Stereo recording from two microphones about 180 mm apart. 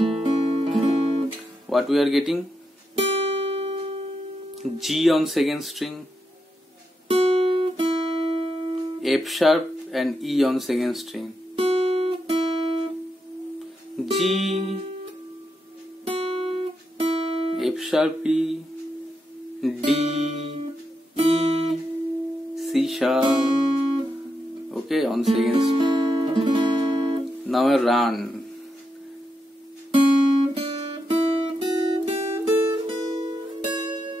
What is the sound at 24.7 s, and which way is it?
Speech, centre (ahead or behind).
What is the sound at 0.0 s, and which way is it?
Music, 30° right (ahead or behind).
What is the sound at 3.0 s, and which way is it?
Music, 35° right (ahead or behind).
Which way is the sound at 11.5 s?
30° right (ahead or behind).